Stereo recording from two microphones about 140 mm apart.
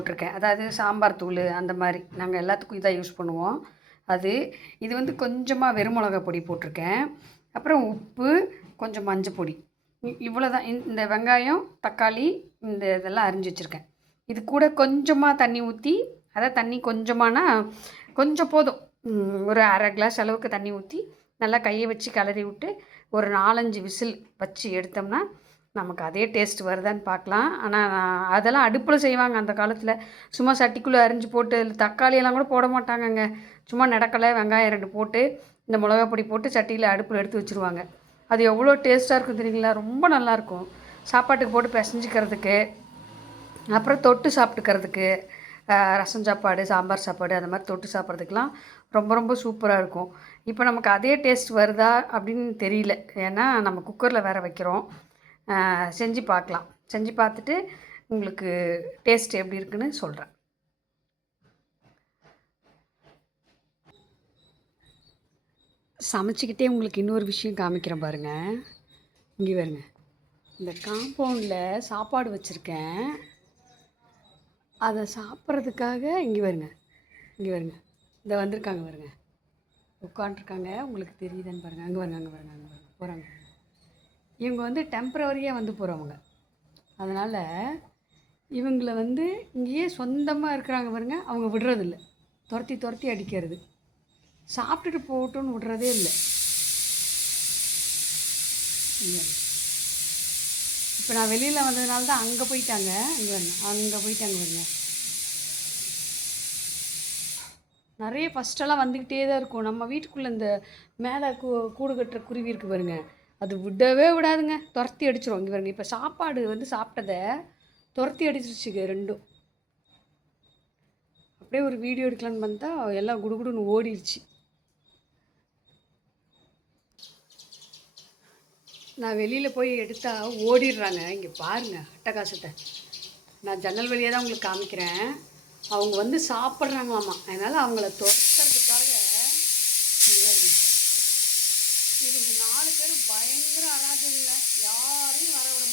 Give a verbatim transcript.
போட்டிருக்கேன். அதாவது சாம்பார் தூள் அந்த மாதிரி நாங்கள் எல்லாத்துக்கும் இதாக யூஸ் பண்ணுவோம். அது இது வந்து கொஞ்சமாக வெறுமிளகா பொடி போட்டிருக்கேன். அப்புறம் உப்பு, கொஞ்சம் மஞ்சள் பொடி, இவ்வளோ தான். இந்த வெங்காயம், தக்காளி இந்த இதெல்லாம் அரிஞ்சு வச்சுருக்கேன். இது கூட கொஞ்சமாக தண்ணி ஊற்றி, அதாவது தண்ணி கொஞ்சமானா கொஞ்சம் போதும், ஒரு அரை கிளாஸ் அளவுக்கு தண்ணி ஊற்றி நல்லா கையை வச்சு கிளறி விட்டு ஒரு நாலஞ்சு விசில் வச்சு எடுத்தோம்னா நமக்கு அதே டேஸ்ட் வருதான்னு பார்க்கலாம். ஆனால் அதெல்லாம் அடுப்பில் செய்வாங்க அந்த காலத்தில். சும்மா சட்டிக்குள்ளே அரிஞ்சு போட்டு தக்காளியெல்லாம் கூட போட மாட்டாங்கங்க. சும்மா நடக்கலை, வெங்காயம் ரெண்டு போட்டு இந்த மிளகா பொடி போட்டு சட்டியில் அடுப்பில் எடுத்து வச்சுருவாங்க. அது எவ்வளோ டேஸ்ட்டாக இருக்கும் தெரியுங்களா? ரொம்ப நல்லாயிருக்கும் சாப்பாட்டுக்கு போட்டு பிசைஞ்சிக்கிறதுக்கு, அப்புறம் தொட்டு சாப்பிட்டுக்கிறதுக்கு, ரசம் சாப்பாடு, சாம்பார் சாப்பாடு அந்த மாதிரி தொட்டு சாப்பிட்றதுக்கெலாம் ரொம்ப ரொம்ப சூப்பராக இருக்கும். இப்போ நமக்கு அதே டேஸ்ட் வருதா அப்படின்னு தெரியல, ஏன்னா நம்ம குக்கரில் வேறு வைக்கிறோம். செஞ்சு பார்க்கலாம். செஞ்சு பார்த்துட்டு உங்களுக்கு டேஸ்ட் எப்படி இருக்குன்னு சொல்கிறேன். சமைச்சிக்கிட்டே உங்களுக்கு இன்னொரு விஷயம் காமிக்கிறேன் பாருங்கள். இங்கே பாருங்க, இந்த காம்பவுண்டில் சாப்பாடு வச்சுருக்கேன். அதை சாப்பிட்றதுக்காக இங்கே வருங்க, இங்கே வருங்க, இந்த வந்திருக்காங்க பாருங்க, உட்காண்ட்ருக்காங்க. உங்களுக்கு தெரியுதுன்னு பாருங்கள். அங்கே வருங்க, அங்கே வருங்க, அங்கே வருங்க போகிறாங்க. இவங்க வந்து டெம்ப்ரவரியாக வந்து போகிறவங்க. அதனால் இவங்களை வந்து இங்கேயே சொந்தமாக இருக்கிறாங்க பாருங்க, அவங்க விடுறதில்ல, துரத்தி துரத்தி அடிக்கிறது. சாப்பிட்டுட்டு போட்டோன்னு விடுறதே இல்லை. இப்போ நான் வெளியில் வந்ததுனால தான் அங்கே போயிட்டாங்க. அங்கே வரணும், அங்கே போயிட்டாங்க பாருங்க. நிறைய ஃபஸ்ட்டெல்லாம் வந்துக்கிட்டே தான் இருக்கும். நம்ம வீட்டுக்குள்ளே இந்த மேலே கூ கூடு கட்டுற குருவி இருக்குது பாருங்க, அது விடவே விடாதுங்க, துரத்தி அடிச்சிடும். இங்கே பாருங்க, இப்போ சாப்பாடு வந்து சாப்பிட்டதை துரத்தி அடிச்சிருச்சுங்க ரெண்டும். அப்படியே ஒரு வீடியோ எடுக்கலான்னு பார்த்தா எல்லாம் குடுகுடுன்னு ஓடிடுச்சு. நான் வெளியில் போய் எடுத்தால் ஓடிடுறாங்க. இங்கே பாருங்கள் அட்டகாசத்தை. நான் ஜன்னல் வழியாக தான் உங்களுக்கு காமிக்கிறேன். அவங்க வந்து சாப்பிட்றாங்களாம்மா, அதனால் அவங்கள துரத்துறதுக்காக இவங்க நாலு பேர் பயங்கர அராஜகங்க, யாரையும் வர விட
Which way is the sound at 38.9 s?
30° right (ahead or behind).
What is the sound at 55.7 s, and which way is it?
A woman's voice, 30° right (ahead or behind).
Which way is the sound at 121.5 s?
5° right (ahead or behind).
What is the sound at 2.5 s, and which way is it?
Speech, 30° right (ahead or behind).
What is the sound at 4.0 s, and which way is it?
A woman's voice, 5° right (ahead or behind).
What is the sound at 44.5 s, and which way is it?
A woman's voice, 35° right (ahead or behind).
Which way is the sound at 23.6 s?
35° right (ahead or behind).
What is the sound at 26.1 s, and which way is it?
A woman's voice, 35° right (ahead or behind).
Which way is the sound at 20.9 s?
Centre (ahead or behind).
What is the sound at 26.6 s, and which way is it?
Speech, 5° left (ahead or behind).